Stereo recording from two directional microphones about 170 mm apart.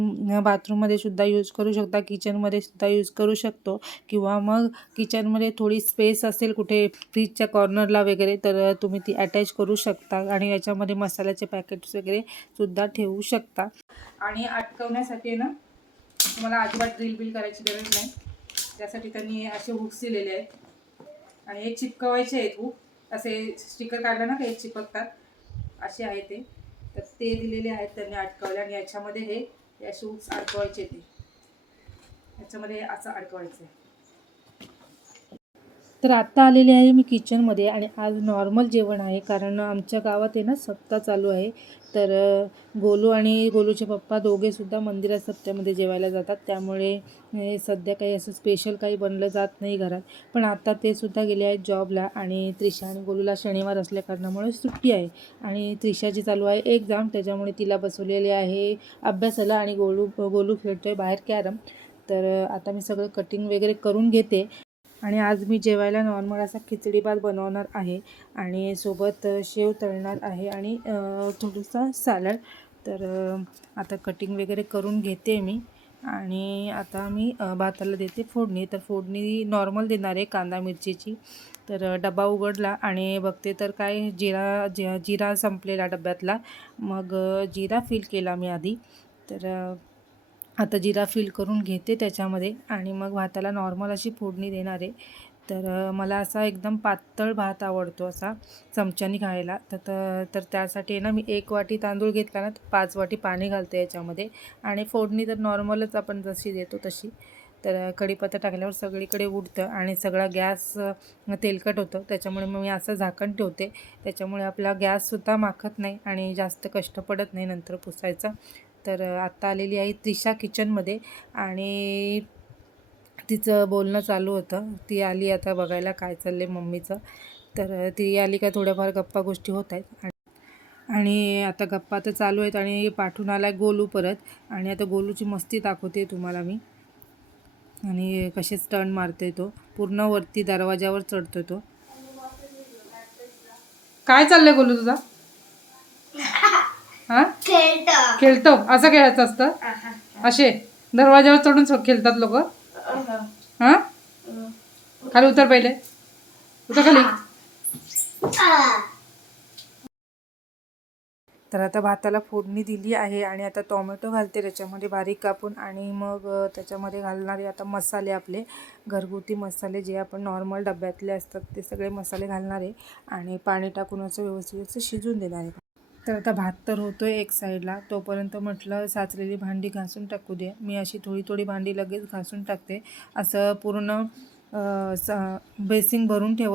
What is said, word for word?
बाथरूममध्ये सुद्धा यूज करू शकता, किचनमध्ये सुद्धा यूज करू शकतो. किंवा मग किचनमध्ये थोडी स्पेस असेल कुठे फ्रीजच्या कॉर्नरला वगैरे तर तुम्ही ती अटॅच करू शकता आणि याच्यामध्ये मसाल्याचे पॅकेट्स वगैरे सुद्धा ठेवू शकता. आणि अटकवण्यासाठी ना तुम्हाला अजिबात ड्रिल बिल करायची गरज नाही. त्यासाठी त्यांनी असे हुक्स दिलेले आहेत आणि हे चिपकवायचे आहेत हुक. असे स्टिकर काढलं ना काही चिपकतात असे आहे ते, तर ते दिलेले आहेत त्यांनी अटकवले. आणि याच्यामध्ये हे असे हुक्स अडकवायचे, ते याच्यामध्ये असं अडकवायचं आहे. तर आत्ता आलेले आहे मी किचनमध्ये आणि आज नॉर्मल जेवण आहे, कारण आमच्या गावात आहे ना सप्ताह चालू आहे. तर गोलू आणि गोलूचे पप्पा दोघेसुद्धा मंदिरात सप्त्यामध्ये जेवायला जातात, त्यामुळे सध्या काही असं स्पेशल काही बनलं जात नाही घरात. पण आता ते सुद्धा गेले आहेत जॉबला आणि त्रिशा आणि गोलूला शनिवार असल्या कारणामुळे सुट्टी आहे. आणि त्रिशाची चालू आहे एक्झाम, त्याच्यामुळे तिला बसवलेले आहे अभ्यासाला आणि गोलू गोलू खेळतो आहे बाहेर कॅरम. तर आता मी सगळं कटिंग वगैरे करून घेते. आणि आज मी जेवायला नॉर्मल असा खिचडी भात बनवणार आहे आणि सोबत शेव तळणार आहे आणि थोडंसं सॅलड. तर आता कटिंग वगैरे करून घेते मी आणि आता मी भाताला देते फोडणी. तर फोडणी नॉर्मल देणार आहे कांदा मिरचीची. तर डबा उघडला आणि बघते तर काय जिरा जिरा संपलेला डब्यातला. मग जिरा फिल केला मी आधी. तर आता जिरा फिल करून घेते त्याच्यामध्ये आणि मग भाताला नॉर्मल अशी फोडणी देणार आहे. तर मला असा एकदम पातळ भात आवडतो असा चमच्याने खायला. तर तर त्यासाठी ना मी एक वाटी तांदूळ घेतला ना तर पाच वाटी पाणी घालते याच्यामध्ये. आणि फोडणी तर नॉर्मलच आपण जशी देतो तशी. तर कढीपत्ता टाकल्यावर सगळीकडे उडतं आणि सगळा गॅस तेलकट होतं, त्याच्यामुळे मग मी असं झाकण ठेवते. त्याच्यामुळे आपला गॅससुद्धा माखत नाही आणि जास्त कष्ट पडत नाही नंतर पुसायचं. तर आत्ता आलेली आहे त्रिशा किचनमध्ये आणि तिचं बोलणं चालू होतं. ती आली आता बघायला काय चाललं आहे मम्मीचं. तर ती आली का थोड्याफार गप्पा गोष्टी होत आहेत आणि आता गप्पा तर चालू आहेत. आणि पाठवून आला आहे गोलू परत आणि आता गोलूची मस्ती दाखवते तुम्हाला मी. आणि कसेच टर्न मारते तो, पूर्ण वरती दरवाजावर चढतो तो. काय चाललंय गोलू तुझा? हा खेळतो, असं खेळायचं असतं. असे दरवाजावर चढून खेळतात लोक. हा खाली उतर, पहिले उतर खाली. तर आता भाताला फोडणी दिली आहे आणि आता टोमॅटो घालते त्याच्यामध्ये बारीक कापून. आणि मग त्याच्यामध्ये घालणारे आता मसाले, आपले घरगुती मसाले जे आपण नॉर्मल डब्यातले असतात ते सगळे मसाले घालणार आहे आणि पाणी टाकून असं व्यवस्थित असं शिजून देणार आहे. तर आता भात तर होतो आहे एक साईडला, तोपर्यंत म्हटलं साचलेली भांडी घासून टाकू दे. मी अशी थोडी थोडी भांडी लगेच घासून टाकते, असं पूर्ण बेसिंग भरून ठेवत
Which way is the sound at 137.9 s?
15° right (ahead or behind).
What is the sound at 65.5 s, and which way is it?
Speech, centre (ahead or behind).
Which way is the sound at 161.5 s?
15° right (ahead or behind).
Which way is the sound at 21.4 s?
15° left (ahead or behind).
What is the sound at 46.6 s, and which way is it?
Speech, 15° right (ahead or behind).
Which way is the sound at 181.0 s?
10° right (ahead or behind).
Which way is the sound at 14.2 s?
15° left (ahead or behind).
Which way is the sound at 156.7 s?
Centre (ahead or behind).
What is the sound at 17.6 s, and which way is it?
Speech, 20° right (ahead or behind).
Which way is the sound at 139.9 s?
15° right (ahead or behind).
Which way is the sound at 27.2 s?
10° left (ahead or behind).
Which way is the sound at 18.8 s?
10° left (ahead or behind).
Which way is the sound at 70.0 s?
10° right (ahead or behind).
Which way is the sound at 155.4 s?
Centre (ahead or behind).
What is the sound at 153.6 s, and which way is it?
Speech, centre (ahead or behind).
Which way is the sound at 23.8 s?
15° left (ahead or behind).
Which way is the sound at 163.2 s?
15° right (ahead or behind).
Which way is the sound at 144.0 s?
Centre (ahead or behind).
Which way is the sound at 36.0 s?
20° right (ahead or behind).